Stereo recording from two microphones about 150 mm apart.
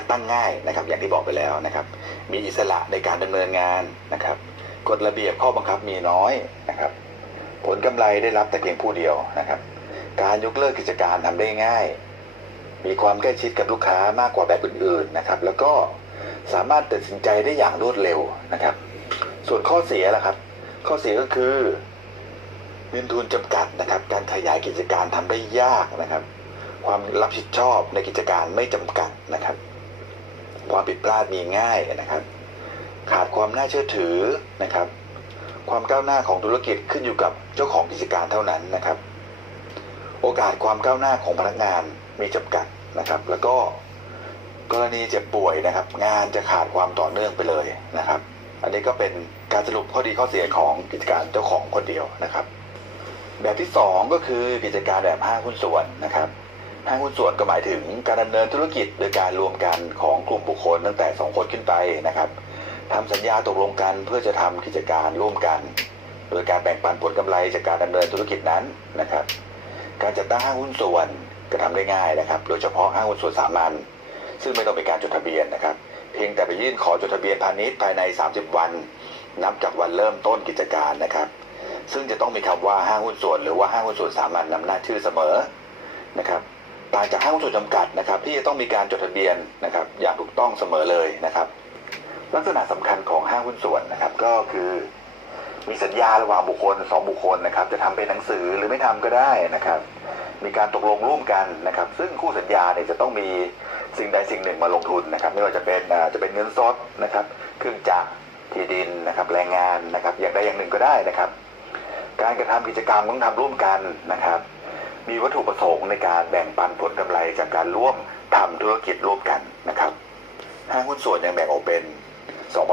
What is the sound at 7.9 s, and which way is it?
Speech, 30° right (ahead or behind).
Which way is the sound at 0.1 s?
30° right (ahead or behind).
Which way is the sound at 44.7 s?
30° right (ahead or behind).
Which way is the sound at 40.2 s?
25° right (ahead or behind).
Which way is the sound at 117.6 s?
20° right (ahead or behind).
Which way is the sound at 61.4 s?
35° right (ahead or behind).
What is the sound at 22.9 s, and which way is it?
Speech, 30° right (ahead or behind).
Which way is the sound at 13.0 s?
35° right (ahead or behind).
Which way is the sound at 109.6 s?
30° right (ahead or behind).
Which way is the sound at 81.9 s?
30° right (ahead or behind).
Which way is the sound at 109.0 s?
35° right (ahead or behind).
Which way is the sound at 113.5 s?
30° right (ahead or behind).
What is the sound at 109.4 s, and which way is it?
Speech, 20° right (ahead or behind).